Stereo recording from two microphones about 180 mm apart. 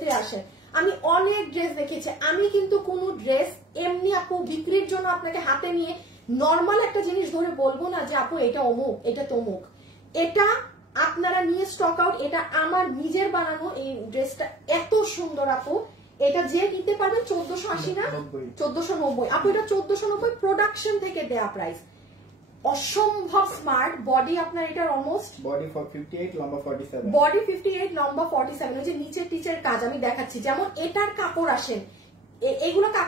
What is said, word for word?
আসে। আমি অনেক ড্রেস দেখেছি, আমি কিন্তু কোনো ড্রেস এমনি আপু বিক্রির জন্য আপনাকে হাতে নিয়ে নর্মাল একটা জিনিস ধরে বলবো না যে আপু এটা অমুক এটা তমুক। এটা আপনারা নিয়ে স্টক আউট, এটা আমার নিজের বানানো এই ড্রেসটা এত সুন্দর আপু, এটা যে নিতে পারবেন চোদ্দশো আশি না চোদ্দশো নব্বই আপু, এটা চোদ্দশো নব্বই প্রোডাকশন থেকে দেয়া প্রাইস। অসম্ভব স্মার্ট বডি আপনার, এটার অলমোস্ট বডি ফিফটি এইট লম্বা forty seven, body fifty eight লম্বা ফর্টি সেভেন। ওই যে নিচের টিচের কাজ আমি দেখাচ্ছি, যেমন এটার কাপড় আসেন এগুলো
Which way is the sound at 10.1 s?
20° left (ahead or behind).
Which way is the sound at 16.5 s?
20° left (ahead or behind).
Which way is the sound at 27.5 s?
15° left (ahead or behind).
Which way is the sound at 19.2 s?
20° left (ahead or behind).